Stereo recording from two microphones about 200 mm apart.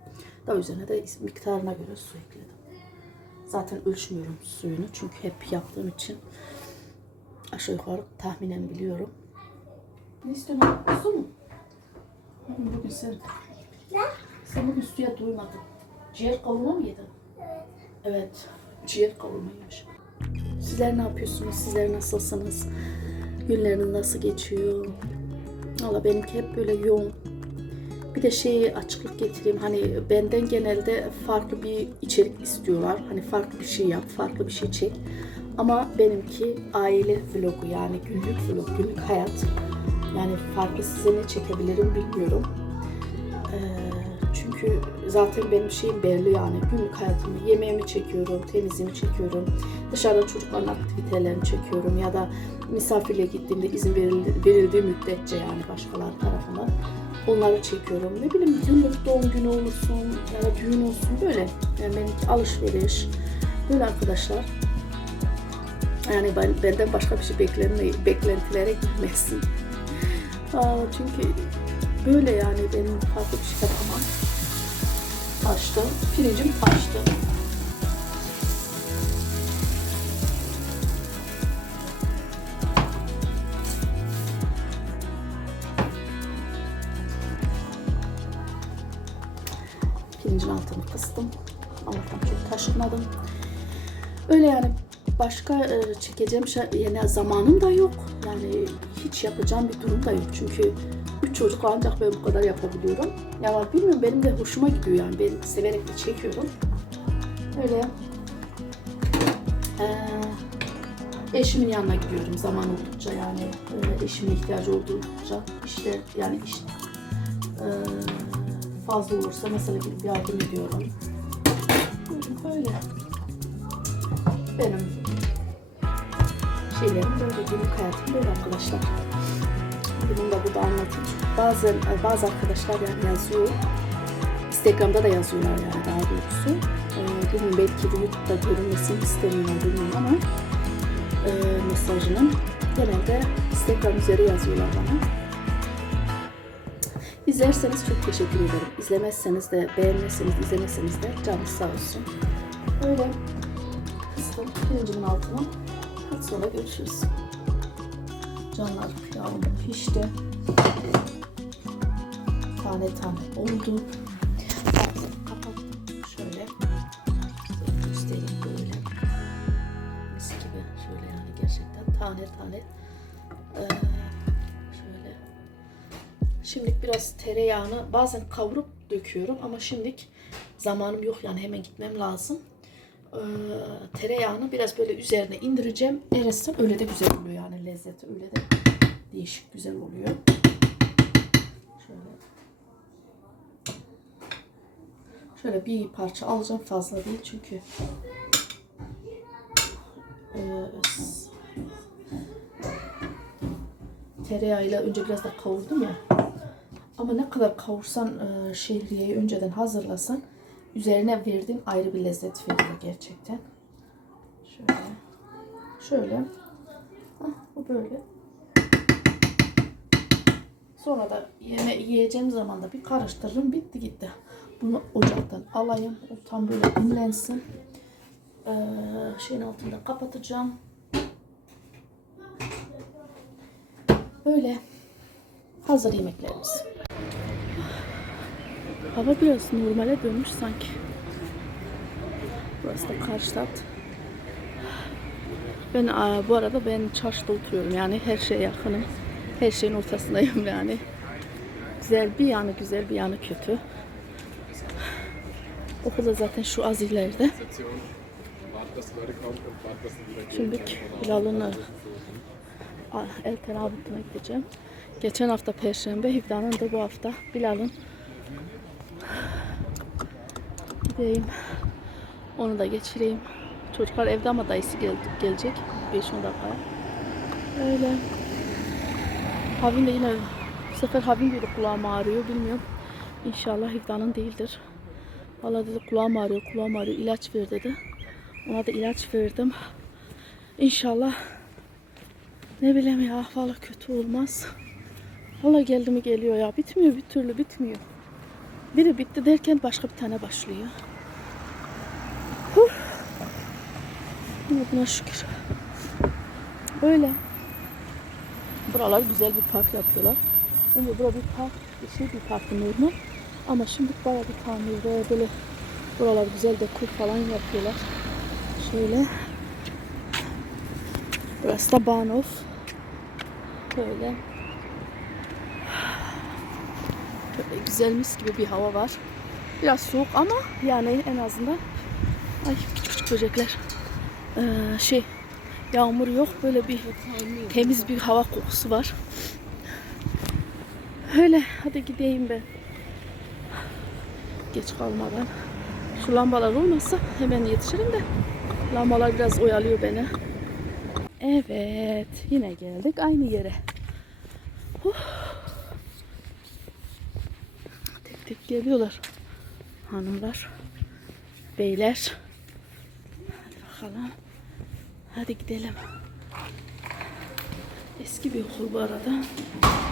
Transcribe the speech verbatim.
Daha üzerine de miktarına göre su ekledim. Zaten ölçmüyorum suyunu çünkü hep yaptığım için aşağı yukarı tahminen biliyorum. Ne istiyorsun? Su mu? Bugün sen... Ne? Sen bugün suya doymadın. Ciğer kavurma mı yedin? Evet. Evet. Ciğer kavurmaymış. Sizler ne yapıyorsunuz? Sizler nasılsınız? Günleriniz nasıl geçiyor? Valla benimki hep böyle yoğun. Bir de şeyi açıklık getireyim. Hani benden genelde farklı bir içerik istiyorlar. Hani farklı bir şey yap, farklı bir şey çek. Ama benimki aile vlogu, yani günlük vlog, günlük hayat. Yani farklı size ne çekebilirim bilmiyorum. Ee, çünkü zaten benim şeyim belli, yani günlük hayatımı, yemeğimi çekiyorum, temizliğimi çekiyorum, dışarıda çocukların aktivitelerini çekiyorum ya da misafirle gittiğimde izin verildi, verildiği müddetçe, yani başkaları tarafından onları çekiyorum. Ne bileyim, günlük doğum günü olsun ya da düğün olsun, böyle yani benim alışveriş böyle arkadaşlar. Yani ben, benden başka bir şey beklenmeyin, beklentilere girmesin. Aa, çünkü böyle yani benim farklı bir şey yapamam. Taştı, pirincim taştı. Pirincin altını kıstım. Allah'tan çok taşırmadım. Öyle yani. Başka e, çekeceğim şey, yani zamanım da yok. Yani hiç yapacağım bir durum da yok. Çünkü üç çocuk ancak ben bu kadar yapabiliyorum. Ya bilmiyorum, benim de hoşuma gidiyor yani. Ben severek de çekiyorum. Öyle. Ee, eşimin yanına gidiyorum zaman oldukça, yani e, eşimin ihtiyacı oldukça, işte yani iş e, fazla olursa mesela bir yardım ediyorum. Böyle. Benim şeylerim böyle, günlük hayatım böyle arkadaşlar. Bunu da burada anlatayım. Bazen bazı arkadaşlar yani yazıyor. Instagram'da da yazıyorlar yani, daha doğrusu. Ee, bilmiyorum, belki YouTube'da görünmesini istemiyorlar, bilmiyorum ama e, mesajının genelde Instagram üzeri yazıyorlar bana. İzlerseniz çok teşekkür ederim. İzlemezseniz de, beğenmezseniz, izlemezseniz de canınız sağ olsun. Öyle. Kıstım pirincimin altına. Hadi sonra görüşürüz. Canlar, pilavım pişti. Tane tane oldu. Kapattım. Şöyle. Göstereyim böyle. Mis gibi. Şöyle yani gerçekten tane tane. Ee, şöyle. Şimdilik biraz tereyağını bazen kavurup döküyorum ama şimdilik zamanım yok, yani hemen gitmem lazım. Ee, tereyağını biraz böyle üzerine indireceğim. Eresem öyle de güzel oluyor, yani lezzeti öyle de değişik güzel oluyor. Şöyle bir parça alacağım, fazla değil çünkü e, tereyağıyla önce biraz da kavurdum ya. Ama ne kadar kavursan e, şehriyeyi önceden hazırlasan üzerine verdiğin ayrı bir lezzet veriyor gerçekten. Şöyle. Şöyle. Hah, bu böyle. Sonra da yeme yiyeceğim zaman da bir karıştırırım. Bitti gitti. Bunu ocaktan alayım. O tam böyle dinlensin. Ee, şeyin altında kapatacağım. Böyle hazır yemeklerimiz. Hava biraz normale dönmüş sanki. Burası da Karstadt. Ben bu arada ben çarşıda oturuyorum, yani her şeye yakınım. Her şeyin ortasındayım yani. Güzel bir yanı güzel, bir yanı kötü. Okulda zaten şu az ileride. Şimdi Hilal'ın Elten abutuna gideceğim. Geçen hafta Perşembe, Hivda'nın da bu hafta Bilal'ın. Gideyim. Onu da geçireyim. Çocuklar evde ama dayısı gel gelecek. beş on dakikaya. Öyle. Havin de yine bu sefer Havin dedi kulağım ağrıyor, bilmiyorum. İnşallah Hivda'nın değildir. Vallahi dedi kulağım ağrıyor, kulağım ağrıyor. İlaç ver dedi. Ona da ilaç verdim. İnşallah. Ne bileyim ya, vallahi kötü olmaz. Vallahi geldi mi geliyor ya. Bitmiyor, bir türlü bitmiyor. Biri bitti derken başka bir tane başlıyor. Huh. Buna şükür. Öyle. Buralar güzel bir park yapıyorlar. Önce burada bir park, bir şey bir parkı normal. Ama şimdi bayağı bir tamir, böyle buralar güzel dekor falan yapıyorlar. Şöyle. Burası da Bahnhof. Böyle. Böyle güzel mis gibi bir hava var. Biraz soğuk ama yani en azından ay böcekler ee, şey yağmur yok, böyle bir temiz bir hava kokusu var. Öyle, hadi gideyim ben. Geç kalmadan. Şu lambalar olmazsa hemen yetişirim de lambalar biraz oyalıyor beni. Evet, yine geldik aynı yere. Huh. Tek tek geliyorlar hanımlar, beyler. Hadi bakalım. Hadi gidelim. Eski bir okul bu arada.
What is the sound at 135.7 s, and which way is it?
Speech, centre (ahead or behind).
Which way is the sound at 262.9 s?
5° left (ahead or behind).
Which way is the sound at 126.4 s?
Centre (ahead or behind).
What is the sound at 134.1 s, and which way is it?
Music, centre (ahead or behind).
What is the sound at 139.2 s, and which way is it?
Music, centre (ahead or behind).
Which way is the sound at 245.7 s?
5° left (ahead or behind).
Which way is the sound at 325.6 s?
10° right (ahead or behind).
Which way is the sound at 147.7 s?
Centre (ahead or behind).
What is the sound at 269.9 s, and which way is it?
Typing, 30° left (ahead or behind).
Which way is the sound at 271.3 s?
5° left (ahead or behind).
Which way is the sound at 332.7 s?
5° left (ahead or behind).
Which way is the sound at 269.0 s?
5° right (ahead or behind).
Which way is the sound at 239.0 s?
10° left (ahead or behind).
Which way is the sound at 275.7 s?
35° left (ahead or behind).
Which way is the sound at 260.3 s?
5° left (ahead or behind).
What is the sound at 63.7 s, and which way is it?
Speech, centre (ahead or behind).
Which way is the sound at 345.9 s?
10° left (ahead or behind).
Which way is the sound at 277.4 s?
40° left (ahead or behind).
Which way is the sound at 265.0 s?
Centre (ahead or behind).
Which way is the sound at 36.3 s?
5° right (ahead or behind).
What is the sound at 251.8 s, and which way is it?
A woman's voice, 10° left (ahead or behind).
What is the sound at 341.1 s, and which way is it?
Speech, 5° left (ahead or behind).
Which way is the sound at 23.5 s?
Centre (ahead or behind).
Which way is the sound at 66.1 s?
Centre (ahead or behind).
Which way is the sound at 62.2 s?
Centre (ahead or behind).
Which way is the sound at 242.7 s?
10° right (ahead or behind).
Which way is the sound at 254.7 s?
5° left (ahead or behind).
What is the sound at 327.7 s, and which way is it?
Speech, 20° left (ahead or behind).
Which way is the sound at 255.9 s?
10° left (ahead or behind).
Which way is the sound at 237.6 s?
Centre (ahead or behind).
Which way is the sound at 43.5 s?
Centre (ahead or behind).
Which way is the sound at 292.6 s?
10° left (ahead or behind).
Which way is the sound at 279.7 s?
30° left (ahead or behind).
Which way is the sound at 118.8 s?
Centre (ahead or behind).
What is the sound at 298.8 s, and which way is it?
Speech, 10° left (ahead or behind).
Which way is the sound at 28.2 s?
Centre (ahead or behind).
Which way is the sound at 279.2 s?
40° left (ahead or behind).